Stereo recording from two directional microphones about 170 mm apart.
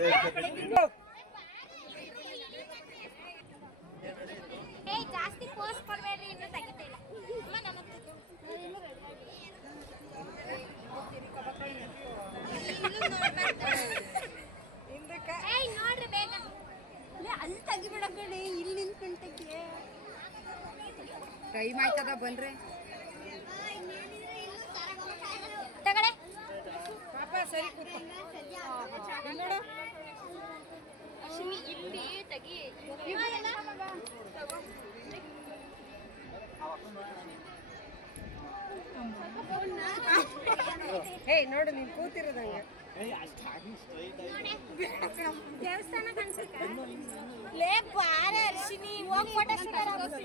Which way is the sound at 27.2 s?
55° right (ahead or behind).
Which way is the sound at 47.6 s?
40° left (ahead or behind).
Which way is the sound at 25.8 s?
5° left (ahead or behind).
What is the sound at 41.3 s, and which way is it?
Speech, 70° left (ahead or behind).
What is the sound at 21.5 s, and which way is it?
A woman's voice, 55° right (ahead or behind).